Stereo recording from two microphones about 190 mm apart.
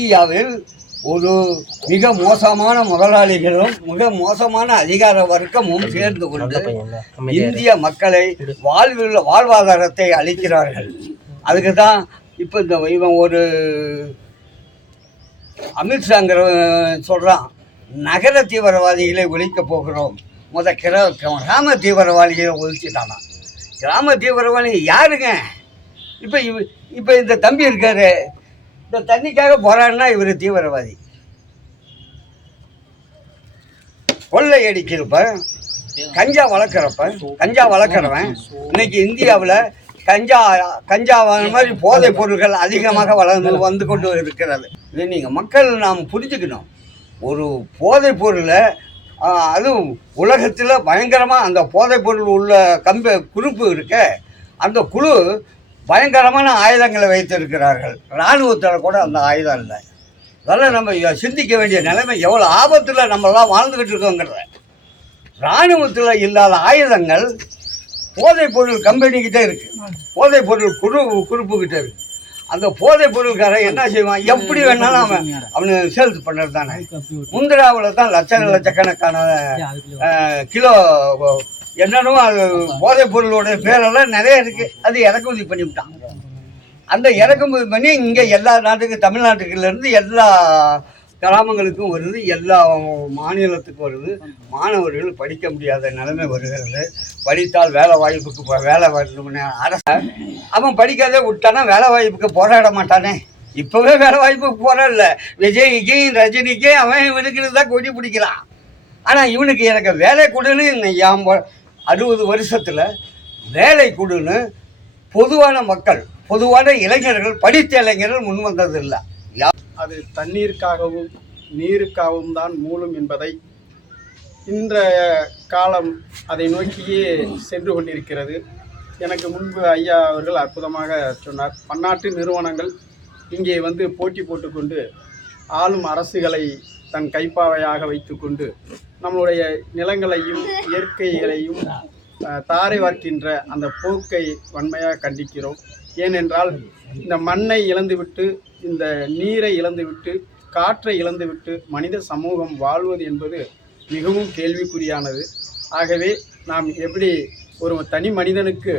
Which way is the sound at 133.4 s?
5° right (ahead or behind).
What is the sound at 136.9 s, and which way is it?
Speech, 5° right (ahead or behind).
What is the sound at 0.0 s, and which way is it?
Speech, 20° right (ahead or behind).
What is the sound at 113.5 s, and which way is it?
A man's voice, 5° right (ahead or behind).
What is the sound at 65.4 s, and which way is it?
A man's voice, 5° right (ahead or behind).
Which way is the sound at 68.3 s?
Centre (ahead or behind).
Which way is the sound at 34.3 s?
5° right (ahead or behind).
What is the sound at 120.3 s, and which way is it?
A man's voice, 5° right (ahead or behind).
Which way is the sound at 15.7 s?
5° right (ahead or behind).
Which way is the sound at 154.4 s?
5° right (ahead or behind).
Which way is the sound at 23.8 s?
5° right (ahead or behind).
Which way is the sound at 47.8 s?
5° right (ahead or behind).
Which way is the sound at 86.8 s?
5° right (ahead or behind).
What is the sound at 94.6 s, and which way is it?
A man's voice, 5° right (ahead or behind).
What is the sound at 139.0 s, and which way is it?
Speech, 5° right (ahead or behind).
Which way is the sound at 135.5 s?
10° right (ahead or behind).